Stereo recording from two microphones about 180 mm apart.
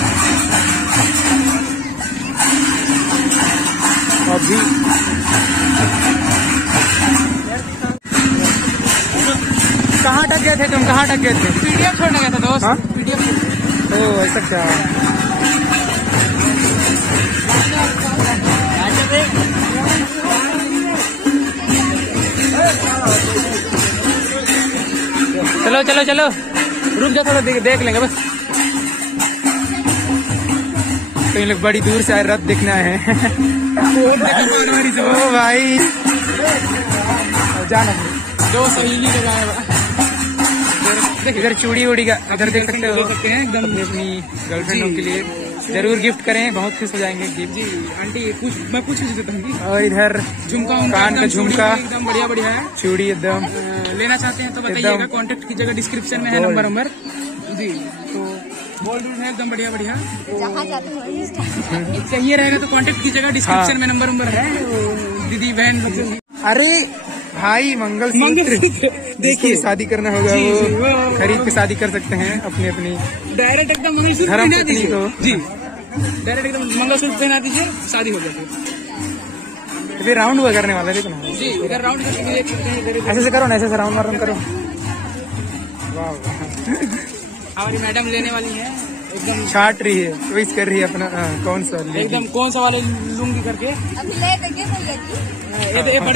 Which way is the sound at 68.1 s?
45° right (ahead or behind).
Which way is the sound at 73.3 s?
50° right (ahead or behind).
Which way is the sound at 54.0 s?
90° right.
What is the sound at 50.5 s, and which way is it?
Speech, 70° right (ahead or behind).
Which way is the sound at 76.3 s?
60° right (ahead or behind).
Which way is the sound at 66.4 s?
20° right (ahead or behind).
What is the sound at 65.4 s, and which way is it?
A man's voice, 90° right.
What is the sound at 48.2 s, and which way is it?
Speech, 80° right.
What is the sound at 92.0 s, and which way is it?
A man's voice, 40° right (ahead or behind).